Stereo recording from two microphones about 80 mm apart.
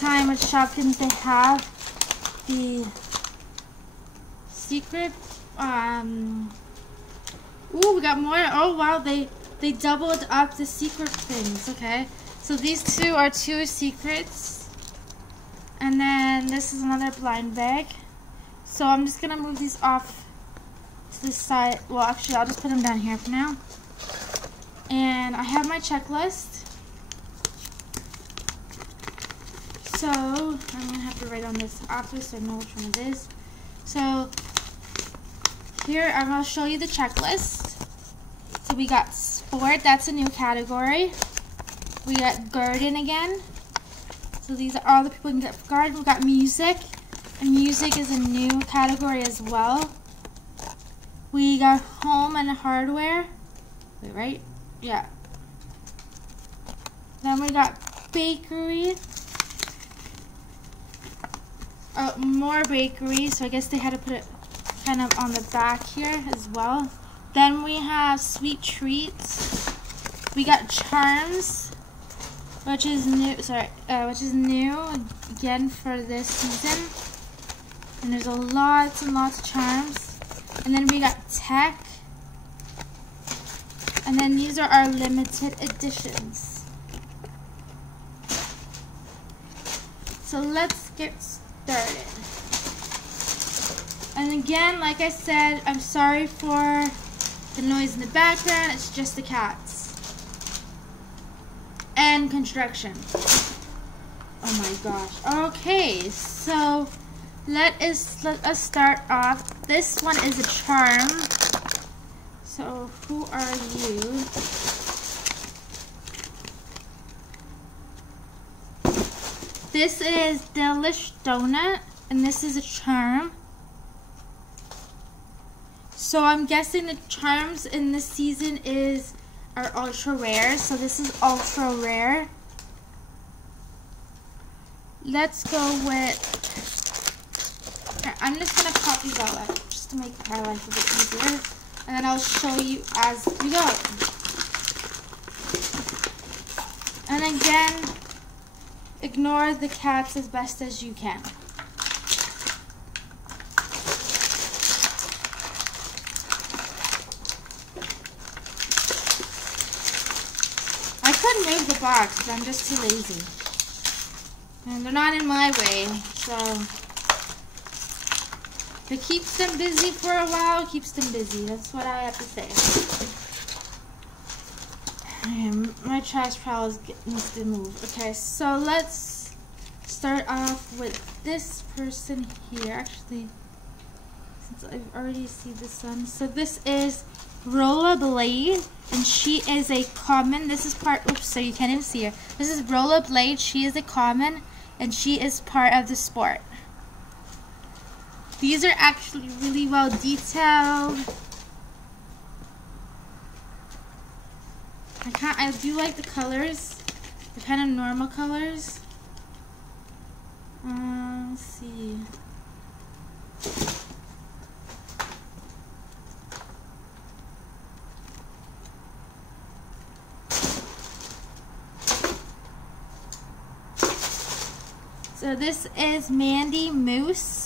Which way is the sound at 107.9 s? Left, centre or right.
Centre.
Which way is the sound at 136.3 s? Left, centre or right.
Right.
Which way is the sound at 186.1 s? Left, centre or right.
Centre.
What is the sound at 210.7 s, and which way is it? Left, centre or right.
Speech, centre.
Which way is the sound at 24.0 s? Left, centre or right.
Right.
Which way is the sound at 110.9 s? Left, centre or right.
Right.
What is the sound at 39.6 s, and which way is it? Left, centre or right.
Speech, centre.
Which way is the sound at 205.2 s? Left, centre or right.
Centre.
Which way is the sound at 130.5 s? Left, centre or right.
Left.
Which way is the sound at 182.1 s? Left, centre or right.
Centre.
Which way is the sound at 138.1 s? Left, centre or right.
Centre.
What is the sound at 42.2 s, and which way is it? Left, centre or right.
Speech, centre.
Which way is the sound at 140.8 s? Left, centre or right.
Right.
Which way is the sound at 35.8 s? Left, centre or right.
Centre.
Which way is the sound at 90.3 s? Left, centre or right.
Centre.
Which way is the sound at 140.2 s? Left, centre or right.
Right.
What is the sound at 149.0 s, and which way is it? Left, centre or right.
A woman's voice, centre.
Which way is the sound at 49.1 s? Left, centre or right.
Centre.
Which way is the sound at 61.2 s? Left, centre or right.
Left.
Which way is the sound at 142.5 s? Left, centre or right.
Right.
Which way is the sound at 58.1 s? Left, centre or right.
Centre.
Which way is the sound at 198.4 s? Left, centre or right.
Centre.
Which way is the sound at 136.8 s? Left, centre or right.
Right.